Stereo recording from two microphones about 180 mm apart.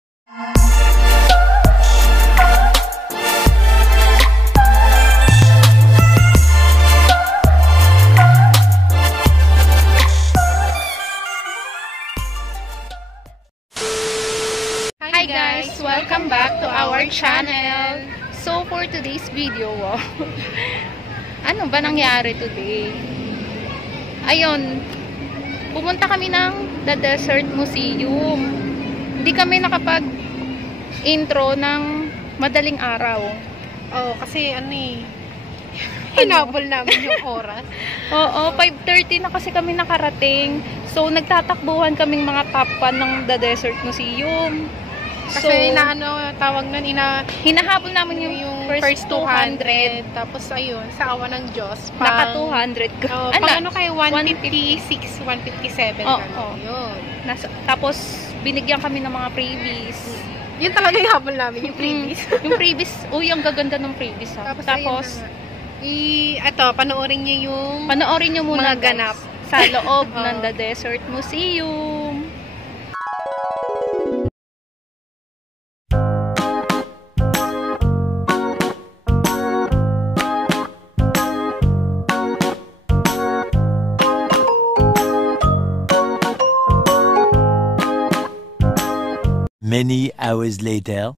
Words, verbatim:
Hi guys! Welcome back to our channel. So for today's video, wow, ano ba nangyari today? Ayun, pumunta kami ng The Desert Museum. Hindi kami nakapag-intro ng madaling araw. Oh, kasi ano eh, hinabol namin yung oras. Oo, five thirty na kasi kami nakarating. So nagtatakbuhan kaming mga top fan ng The Desert Museum. Kasi so, ina, ano, tawag nun, ina, hinahabol namin yung, yung first, first two hundred. Tapos, ayun, sa awa ng Diyos. Pang, naka two hundred. Oh, ano, pang ano kayo, one fifty-six, one fifty-seven. Oo. Oh, oh. Yun. Nasa, tapos, binigyan kami ng mga freebies. Hmm. Yun talaga yung habol namin, yung freebies. Mm, yung freebies, uy, ang gaganda ng freebies. Ha? Tapos, tapos i, ito, panoorin nyo yung panoorin nyo muna mga ganap sa loob oh. ng The Desert Museum. Many hours later.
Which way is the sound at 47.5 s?
5° left (ahead or behind).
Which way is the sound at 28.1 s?
30° left (ahead or behind).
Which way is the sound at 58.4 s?
5° left (ahead or behind).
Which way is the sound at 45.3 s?
15° right (ahead or behind).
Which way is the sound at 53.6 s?
10° right (ahead or behind).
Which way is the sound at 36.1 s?
15° right (ahead or behind).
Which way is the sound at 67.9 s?
5° left (ahead or behind).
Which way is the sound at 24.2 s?
Centre (ahead or behind).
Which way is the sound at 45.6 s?
15° right (ahead or behind).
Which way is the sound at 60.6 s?
10° right (ahead or behind).